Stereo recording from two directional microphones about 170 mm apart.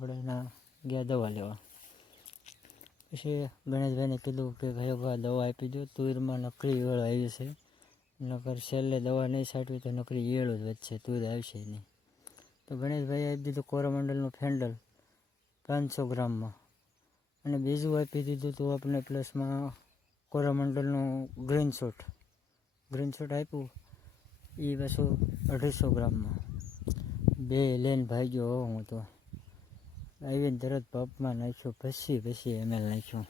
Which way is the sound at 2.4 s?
45° left (ahead or behind).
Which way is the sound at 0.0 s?
20° left (ahead or behind).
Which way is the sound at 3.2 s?
25° left (ahead or behind).